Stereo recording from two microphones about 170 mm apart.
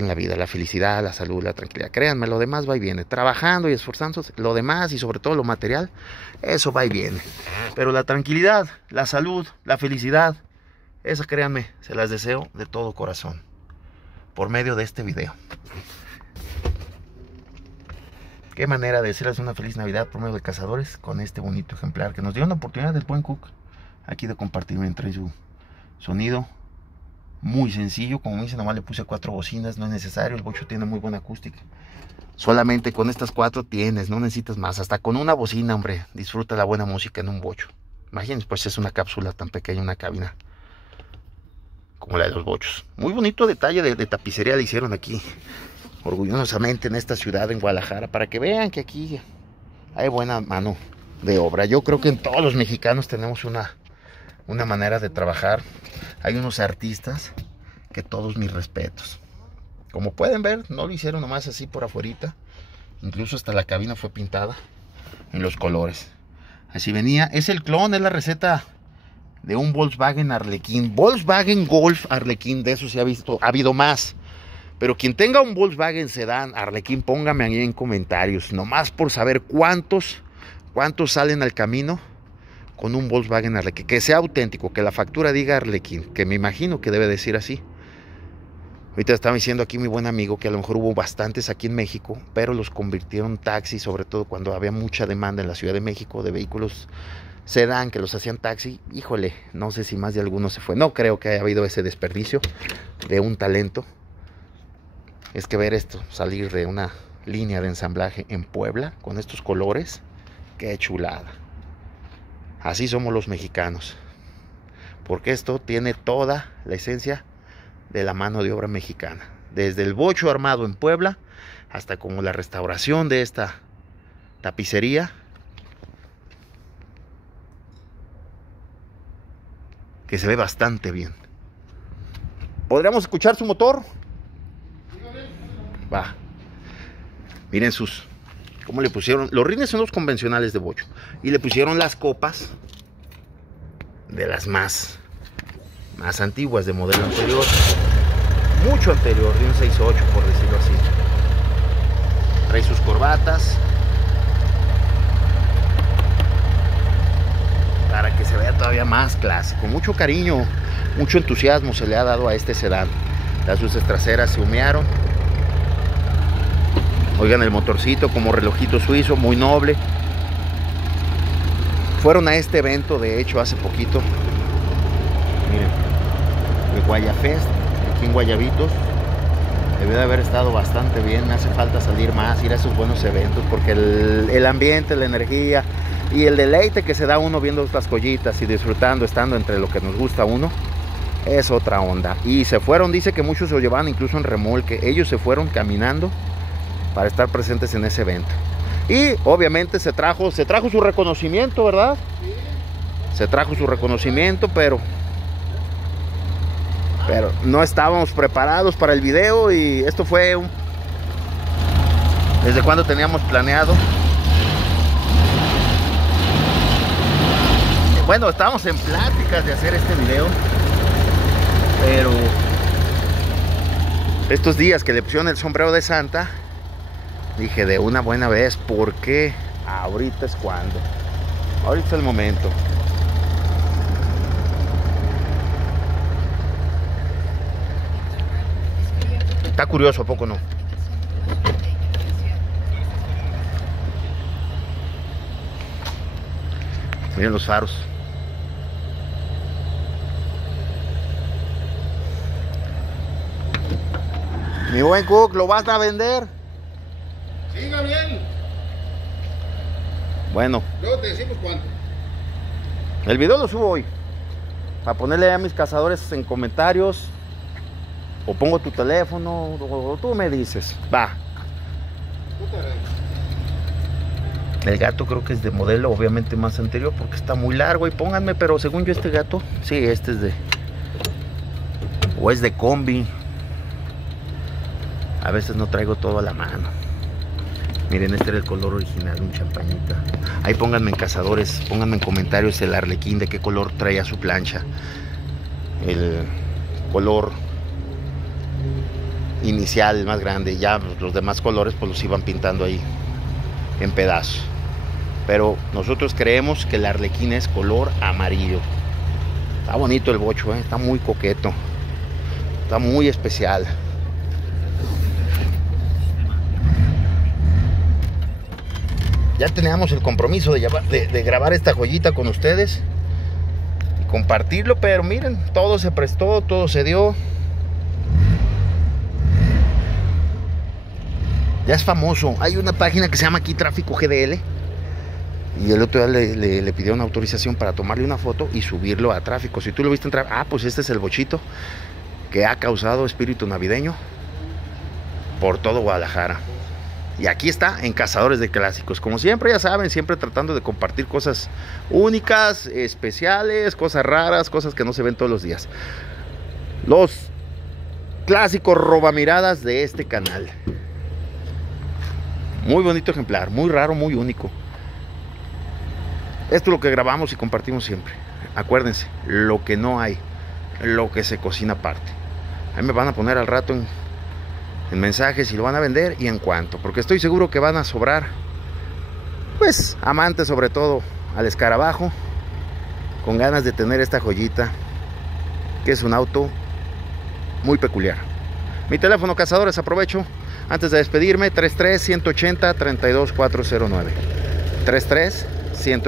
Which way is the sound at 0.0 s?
Centre (ahead or behind).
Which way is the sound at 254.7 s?
15° left (ahead or behind).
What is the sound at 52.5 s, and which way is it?
Speech, 10° left (ahead or behind).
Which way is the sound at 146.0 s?
Centre (ahead or behind).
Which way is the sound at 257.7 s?
90° left.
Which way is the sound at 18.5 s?
5° right (ahead or behind).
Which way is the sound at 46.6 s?
20° left (ahead or behind).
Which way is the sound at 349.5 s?
10° left (ahead or behind).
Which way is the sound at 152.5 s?
Centre (ahead or behind).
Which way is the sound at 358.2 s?
10° left (ahead or behind).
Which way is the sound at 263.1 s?
10° left (ahead or behind).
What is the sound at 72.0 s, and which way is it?
Speech, 20° right (ahead or behind).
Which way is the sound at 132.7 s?
15° left (ahead or behind).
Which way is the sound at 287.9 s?
5° left (ahead or behind).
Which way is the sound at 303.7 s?
5° left (ahead or behind).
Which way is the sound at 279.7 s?
5° left (ahead or behind).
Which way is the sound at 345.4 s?
Centre (ahead or behind).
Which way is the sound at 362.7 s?
5° left (ahead or behind).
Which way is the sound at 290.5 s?
10° right (ahead or behind).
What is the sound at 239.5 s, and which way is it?
Speech, 5° left (ahead or behind).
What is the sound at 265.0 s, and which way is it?
Speech, 15° left (ahead or behind).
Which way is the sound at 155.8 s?
30° left (ahead or behind).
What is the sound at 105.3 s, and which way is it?
Speech, centre (ahead or behind).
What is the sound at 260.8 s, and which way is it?
A man's voice, 80° left.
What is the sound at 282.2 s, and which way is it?
Speech, 10° left (ahead or behind).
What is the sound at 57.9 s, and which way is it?
Speech, 20° right (ahead or behind).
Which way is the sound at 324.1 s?
Centre (ahead or behind).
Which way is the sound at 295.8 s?
Centre (ahead or behind).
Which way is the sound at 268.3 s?
15° left (ahead or behind).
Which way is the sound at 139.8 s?
Centre (ahead or behind).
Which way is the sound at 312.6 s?
Centre (ahead or behind).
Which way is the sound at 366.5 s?
20° left (ahead or behind).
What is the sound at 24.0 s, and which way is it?
Speech, 10° right (ahead or behind).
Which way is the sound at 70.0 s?
15° left (ahead or behind).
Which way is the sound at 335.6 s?
15° left (ahead or behind).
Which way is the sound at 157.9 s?
10° left (ahead or behind).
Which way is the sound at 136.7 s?
5° left (ahead or behind).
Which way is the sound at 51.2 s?
20° right (ahead or behind).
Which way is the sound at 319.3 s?
25° left (ahead or behind).